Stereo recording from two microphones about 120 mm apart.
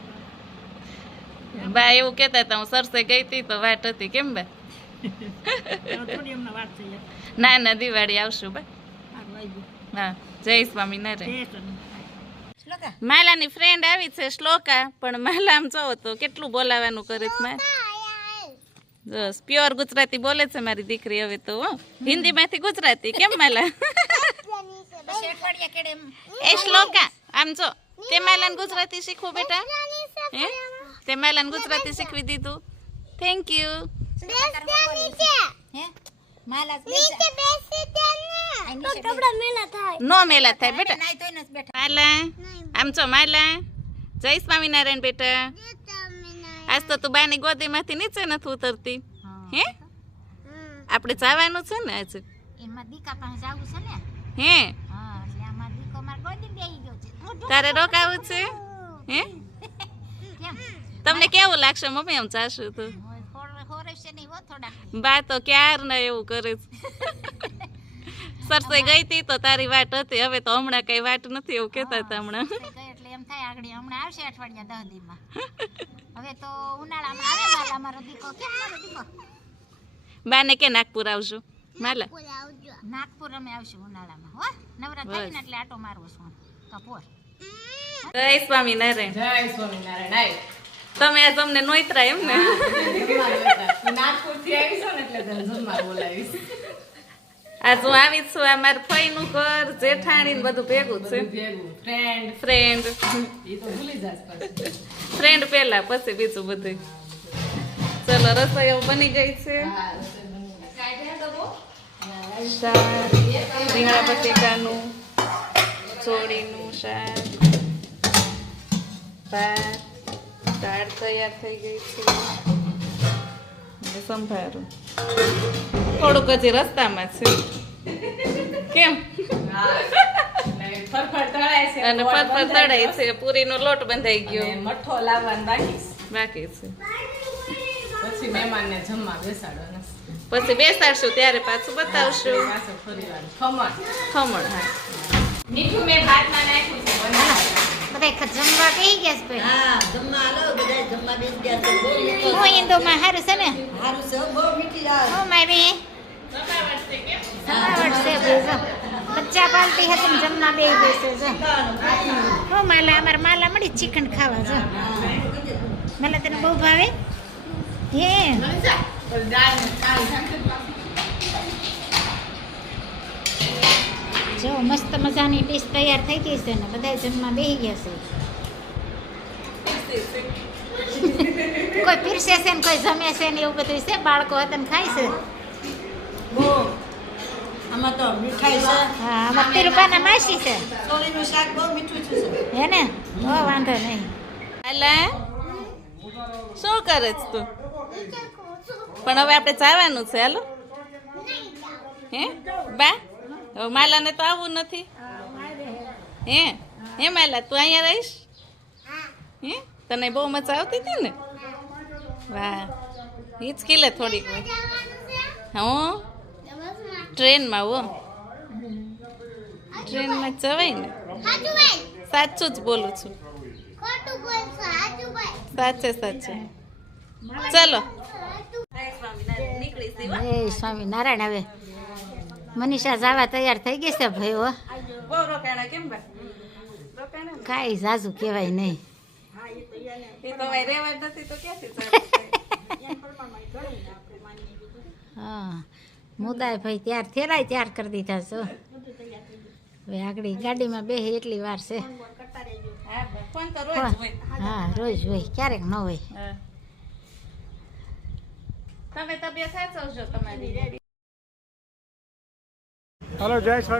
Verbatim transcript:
બા એવું કહેતા હતા હું સરસે ગઈ હતી તો વાટ હતી કેમ બા? ના ના દિવાળી આવશું બા. હા જય સ્વામિનારાયણ. માલાની ફ્રેન્ડ આવી છે શ્લોકા, પણ માલા આમ જો તો કેટલું બોલાવાનું કરે છે. બસ પ્યોર ગુજરાતી બોલે છે મારી દીકરી હવે તો. હિન્દી માંથી ગુજરાતી કેમ માલા? એ શ્લોકા આમ જો તે માલાને ગુજરાતી શીખવું બેટા? હે તે માલાને ગુજરાતી શીખવી દીધું. Thank you. નો મેલા થાય બેટા. માલા આમ છો માલા. જય સ્વામિનારાયણ બેટા. આજ તો તું બાની ગોદીમાંથી નીચે નથી ઉતરતી. હે આપણે જવાનું છે ને આજે? હે તારે રોકાવું છે? હે તમને કેવું લાગશે મમ્મી આમ જાશું તો? બા તો ક્યાર ને એવું કરે છે. સરસે ગઈ હતી તો તારી વાટ હતી, હવે તો હમણાં કઈ વાટ નથી એવું કેતા હતા હમણાં. એટલે એમ થાય આગળ હમણાં આવશે અઠવાડિયા દસ દીમાં. હવે તો ઉનાળામાં આવે માલા મારો દીકો. કેમ મારો દીકો? બાને કે નાગપુર આવજો માલા. નાગપુર અમે આવશું ઉનાળામાં હો. નવરાત્ર થાય ને એટલે આટો મારવો છું કપોર. જય સ્વામિનારાયણ. જય સ્વામિનારાયણ. તમે આજ અમને નોઈતરા એમ ને? નાગપુર થી આવીશો ને એટલે તને જમવા બોલાવીશ. આજ હું આવી છું. આ મારા ફઈનું ઘર, જેઠાણી ને બધું ભેગું છે. ફ્રેન્ડ ફ્રેન્ડ ઈ તો ભૂલી જાસ પછી. ફ્રેન્ડ પહેલા પછી બીજું બધું. ચલો રસોઈ બની ગઈ છે. રીંગણા બટેટાનું, ચોળીનું શાક, ભાત, દાળ તૈયાર થઈ ગઈ છે. સંભારો થોડુંક હજી રસ્તામાં છે. કેમ? અને ફરફર તળાય છે. પૂરીનો લોટ બંધાઈ ગયો. મઠો લાવવાનું બાકી બાકી છે. પછી મહેમાનને જમવા બેસાડવાના. પછી બેસાડશું ત્યારે પાછું બતાવશું. ખમણ ખમણ હા. મીઠું મેં ભાતમાં નાખ્યું છે. બધા જમવા કહી ગયા છે. હા જમવા આલો. બધા જમવા બેસી ગયા છે. હું ઇન્દોમાં હારું છે ને? હારું છે. બહુ મીઠી લાવ. ઓ મારી સવાવટ છે કે? સવાવટ છે બેસો. બચ્ચા પાલતી હતી જમવા બેસી બેસે છે. ઓ માલા અમાર માલા મળી ચિકન ખાવા છે. માલા તને બહુ ભાવે? હે જો મસ્ત મજાની ડીશ તૈયાર થઈ ગઈ છે ને બધા જમવા બેસી ગયા છે. કોઈ પીરસે છે ને કોઈ જમે છે ને એવું બધું છે. બાળકો હતા ને ખાય છે. આમાં તો મીઠાઈ છે. હા આમાં તિરુપાના માસી છે. સોલીનું શાક બહુ મીઠું છે. હે ને? હો વાંધો નહીં. હાલા શું કરે છે તું? પણ હવે આપણે જવાનું છે. હાલો હે બા? હવે માલાને તો આવવું નથી. હે હે માલા તું અહીંયા રહીશ? હે તને બહુ મજા આવતી હતી ને? વાહ હિચકી લે થોડીક. હું ટ્રેનમાં હો. ટ્રેનમાં જવાય ને? સાચું જ બોલું છું. સાચે સાચે. ચલો જય સ્વામિનારાયણ. હવે મનીષા જાવા તૈયાર થઈ ગઈ છે ભાઈ. હો કાંઈ ઝાઝુ કહેવાય નહીં. હા મુદાય ભાઈ ત્યાર થેલાય તૈયાર કરી દીધા છો. હવે આગળ ગાડીમાં બેસે એટલી વાર છે. હા રોજ હોય ક્યારેક ન હોય. તમે તબિયત સાચવજો તમારી. હલો જય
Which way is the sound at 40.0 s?
20° left (ahead or behind).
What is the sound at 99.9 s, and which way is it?
A woman's voice, 25° left (ahead or behind).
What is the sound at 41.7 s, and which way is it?
A child's voice, centre (ahead or behind).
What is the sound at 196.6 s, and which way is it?
A woman's voice, 5° right (ahead or behind).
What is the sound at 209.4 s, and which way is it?
A woman's voice, 5° right (ahead or behind).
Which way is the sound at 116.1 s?
15° right (ahead or behind).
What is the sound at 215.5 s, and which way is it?
A child's voice, centre (ahead or behind).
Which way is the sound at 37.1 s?
10° right (ahead or behind).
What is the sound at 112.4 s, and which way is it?
Music, 15° right (ahead or behind).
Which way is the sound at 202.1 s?
Centre (ahead or behind).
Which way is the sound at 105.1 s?
Centre (ahead or behind).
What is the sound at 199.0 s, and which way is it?
A woman's voice, 5° right (ahead or behind).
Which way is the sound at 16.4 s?
Centre (ahead or behind).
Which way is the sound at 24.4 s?
20° left (ahead or behind).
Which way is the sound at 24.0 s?
10° left (ahead or behind).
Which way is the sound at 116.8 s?
10° right (ahead or behind).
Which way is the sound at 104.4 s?
Centre (ahead or behind).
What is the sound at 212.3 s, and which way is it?
A woman's voice, centre (ahead or behind).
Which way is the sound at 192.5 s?
15° right (ahead or behind).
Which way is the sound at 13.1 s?
Centre (ahead or behind).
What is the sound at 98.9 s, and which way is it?
Music, centre (ahead or behind).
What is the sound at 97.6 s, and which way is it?
Speech, 5° left (ahead or behind).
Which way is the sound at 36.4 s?
50° left (ahead or behind).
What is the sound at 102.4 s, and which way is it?
Music, 5° left (ahead or behind).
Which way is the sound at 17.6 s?
25° left (ahead or behind).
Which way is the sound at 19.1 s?
5° left (ahead or behind).